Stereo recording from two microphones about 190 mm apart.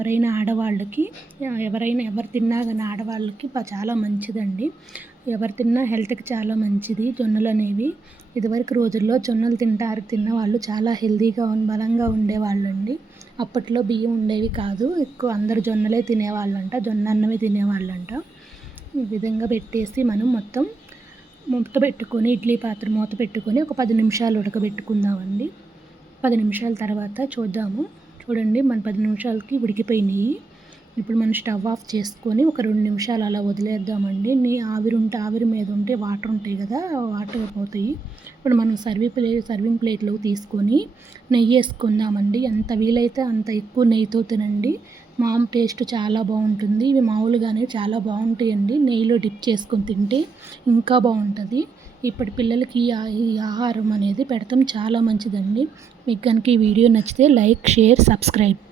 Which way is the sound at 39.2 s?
25° right (ahead or behind).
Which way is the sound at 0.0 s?
10° right (ahead or behind).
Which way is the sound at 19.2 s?
15° right (ahead or behind).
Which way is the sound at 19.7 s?
15° right (ahead or behind).